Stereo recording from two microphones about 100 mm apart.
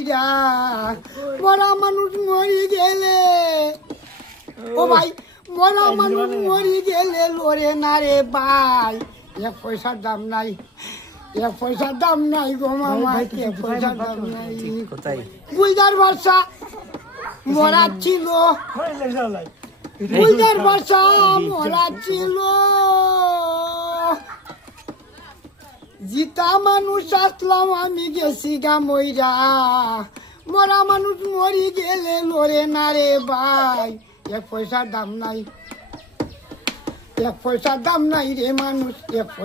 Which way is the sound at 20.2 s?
45° left (ahead or behind).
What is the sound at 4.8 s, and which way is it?
A woman's voice, 40° left (ahead or behind).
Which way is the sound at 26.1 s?
45° left (ahead or behind).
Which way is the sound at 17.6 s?
45° left (ahead or behind).